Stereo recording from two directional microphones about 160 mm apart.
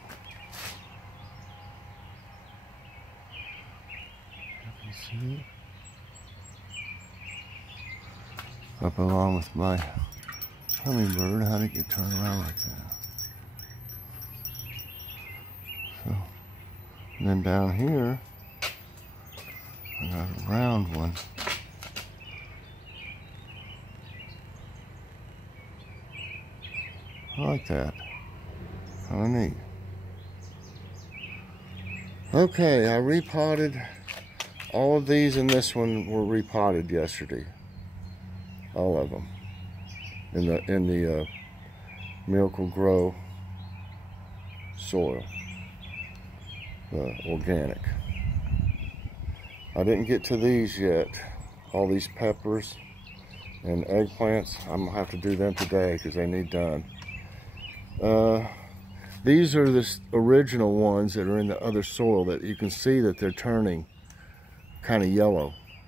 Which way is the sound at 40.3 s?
5° right (ahead or behind).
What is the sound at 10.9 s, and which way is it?
Speech, 30° right (ahead or behind).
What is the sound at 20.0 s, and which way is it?
Speech, 5° left (ahead or behind).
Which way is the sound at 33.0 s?
15° right (ahead or behind).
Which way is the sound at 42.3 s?
5° right (ahead or behind).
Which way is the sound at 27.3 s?
5° right (ahead or behind).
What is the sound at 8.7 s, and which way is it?
Speech, 10° right (ahead or behind).